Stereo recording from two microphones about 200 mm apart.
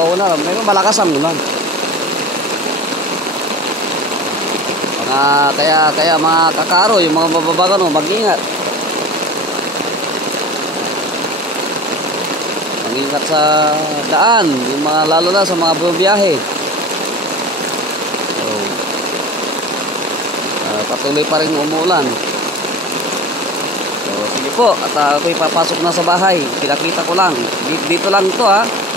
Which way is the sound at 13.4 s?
20° right (ahead or behind).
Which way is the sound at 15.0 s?
20° right (ahead or behind).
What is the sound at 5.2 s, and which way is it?
Speech, 15° right (ahead or behind).